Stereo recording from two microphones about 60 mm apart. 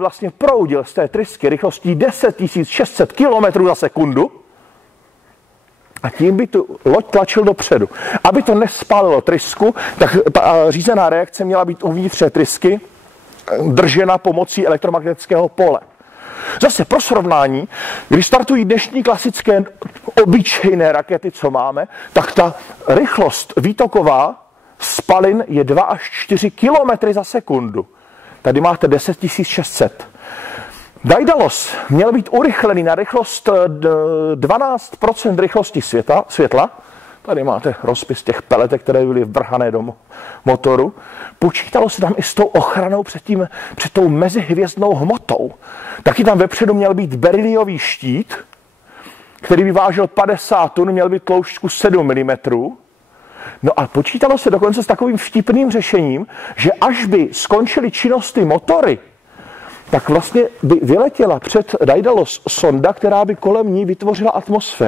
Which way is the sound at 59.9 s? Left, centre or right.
Left.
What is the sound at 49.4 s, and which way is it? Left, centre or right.
A man's voice, left.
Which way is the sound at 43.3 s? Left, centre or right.
Left.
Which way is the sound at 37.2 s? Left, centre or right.
Left.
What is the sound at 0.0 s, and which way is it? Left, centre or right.
A man's voice, left.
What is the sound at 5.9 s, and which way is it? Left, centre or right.
A man's voice, left.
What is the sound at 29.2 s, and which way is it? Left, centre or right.
Speech, left.